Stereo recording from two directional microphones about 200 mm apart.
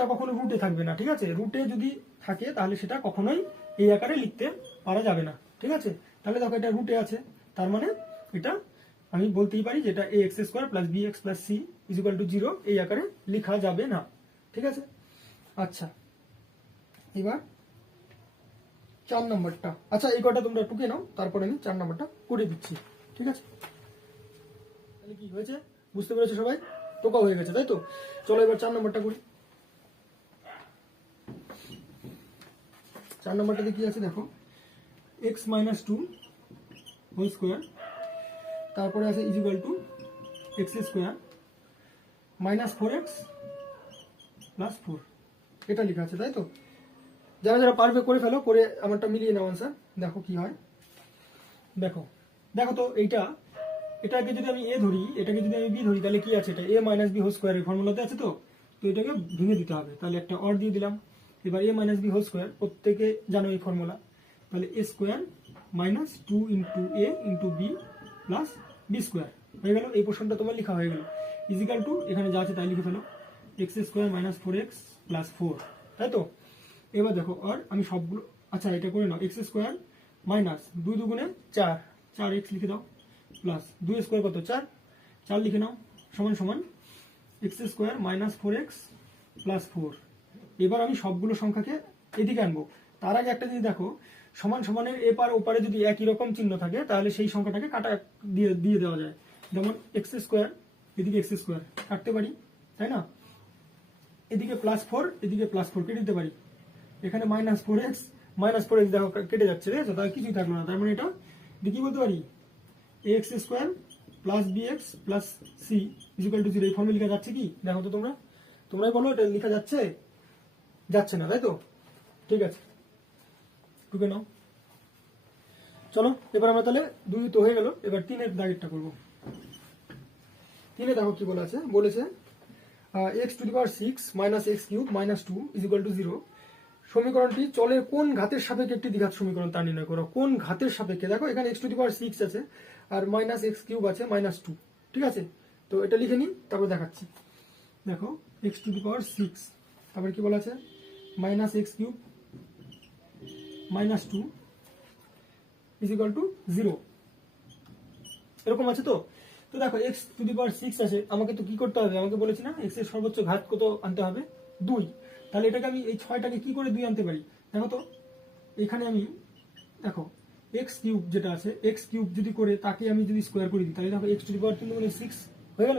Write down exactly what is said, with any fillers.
কখনো রুটে থাকবে না, ঠিক আছে। রুটে যদি থাকে তাহলে সেটা কখনোই এই আকারে লিখতে পারা যাবে না, ঠিক আছে। তাহলে দেখো এটা রুটে আছে, তার মানে এটা আমি বলতেই পারি যেটা এ x square plus B x plus C is equal to zero এই আকারে লেখা যাবে না, ঠিক আছে। আচ্ছা এবার চার নম্বরটা, আচ্ছা এই কটা তোমরা টুকে নাও, তারপরে আমি চার নম্বরটা করে দিচ্ছি, ঠিক আছে। তাহলে কি হয়েছে বুঝতে পেরেছো সবাই? টোকা হয়ে গেছে, তাই তো। চলো এবার চার নম্বরটা করি। চার নম্বরটাতে কি আছে দেখো, x minus two whole square, তারপরে আছে is equal to x square minus four x plus four, এটা লেখা আছে, তাই তো। যারা যারা পারবে করে ফেলো, করে আমারটা মিলিয়ে নাও আনসার, দেখো কি হয়। দেখো দেখো তো এইটা, এটাকে যদি আমি এ ধরি, এটাকে যদি আমি বি ধরি, তাহলে কি আছে, এটা এ মাইনাস বি হোল স্কোয়ারের ফর্মুলাতে আছে, তো তো এটাকে ভেঙে দিতে হবে। তাহলে একটা অর দিয়ে দিলাম। এবার এ মাইনাস বি হোল স্কোয়ার প্রত্যেকে জানো এই ফর্মুলা, তাহলে এ স্কোয়ার মাইনাস টু ইন্টু এ into B plus B square হয়ে গেল। এই পোর্শনটা তোমার লেখা হয়ে গেল। ইজিক্যাল টু এখানে যা আছে তাই লিখে ফেলো, x square minus four x plus four, তাই তো। এবার দেখো আর আমি সবগুলো, আচ্ছা এটা করে নাও, এক্স স্কোয়ার মাইনাস দুই দুগুণে চার, চার এক্স লিখে দাও প্লাস দুই স্কোয়ার কত চার, চার লিখে নাও সমান সমান x square minus four x plus four. এবার আমি সবগুলো সংখ্যাকে এদিকে আনবো। তার আগে একটা জিনিস দেখো, সমান সমানের এপার ওপারে যদি একই রকম চিহ্ন থাকে তাহলে সেই সংখ্যাটাকে কাটা দিয়ে দিয়ে দেওয়া যায়। যেমন এক্স স্কোয়ার এদিকে এক্স স্কোয়ার কাটতে পারি, তাই না। এদিকে প্লাস ফোর এদিকে প্লাস ফোর কেটে দিতে পারি। এখানে minus four x minus four x দেখো কেটে যাচ্ছে, ঠিক আছে, তাহলে কিছুই থাকলো না। তার মানে এটা কি বলতে পারি, এ x square plus B x plus C is equal to zero. এই ফর্মে লেখা যাচ্ছে কি দেখো তো তোমরা, তোমরাই বলো এটা লেখা যাচ্ছে, যাচ্ছে না, তাই তো। ঠিক আছে টুকে নাও। চলো এবার আমরা তাহলে দুই তো হয়ে গেল, এবার তিনের দাগেরটা করবো। তিনে দেখো কি বলে আছে, বলেছে x to the power six minus x cube minus two is equal to zero. সমীকরণটি চলের কোন ঘাতের সাপেক্ষে একটি দ্বিঘাত সমীকরণ তা নির্ণয় করো। কোন ঘাতের সাপেক্ষে, দেখো এখানে x to the power six আছে আর মাইনাস এক্স কিউব আছে মাইনাস টু, ঠিক আছে। তো এটা লিখে নিই তারপর দেখাচ্ছি। দেখো x to the power six, তারপরে কি বলা আছে, minus x cube minus two is equal to zero, এরকম আছে। তো তো দেখো x to the power six আছে, আমাকে তো কি করতে হবে, আমাকে বলেছি না এক্স এর সর্বোচ্চ ঘাত কত আনতে হবে, দুই। তাহলে এটাকে আমি এই ছয়টাকে কি করে দুই আনতে পারি, দেখো তো এখানে আমি দেখো এক্স কিউব যেটা আছে, এক্স কিউব যদি করে তাকে আমি যদি স্কোয়ার করে দিই, তাহলে দেখো এক্স টু দি পাওয়ার তিন গুণে সিক্স হয়ে গেল।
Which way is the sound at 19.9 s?
20° left (ahead or behind).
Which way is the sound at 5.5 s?
15° left (ahead or behind).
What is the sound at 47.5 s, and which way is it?
A man's voice, 20° left (ahead or behind).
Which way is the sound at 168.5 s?
15° left (ahead or behind).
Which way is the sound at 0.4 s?
15° left (ahead or behind).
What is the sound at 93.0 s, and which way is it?
A man's voice, 10° left (ahead or behind).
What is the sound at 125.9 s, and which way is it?
Speech, 20° left (ahead or behind).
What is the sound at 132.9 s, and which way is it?
A woman's voice, 10° left (ahead or behind).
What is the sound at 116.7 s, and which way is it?
Speech, 15° left (ahead or behind).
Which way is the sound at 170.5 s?
15° left (ahead or behind).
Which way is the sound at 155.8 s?
10° left (ahead or behind).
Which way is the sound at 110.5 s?
10° left (ahead or behind).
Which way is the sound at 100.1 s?
15° left (ahead or behind).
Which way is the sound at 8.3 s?
15° left (ahead or behind).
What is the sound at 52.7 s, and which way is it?
A man's voice, 20° left (ahead or behind).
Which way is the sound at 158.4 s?
15° left (ahead or behind).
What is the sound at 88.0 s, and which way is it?
A man's voice, 10° left (ahead or behind).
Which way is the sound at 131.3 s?
20° left (ahead or behind).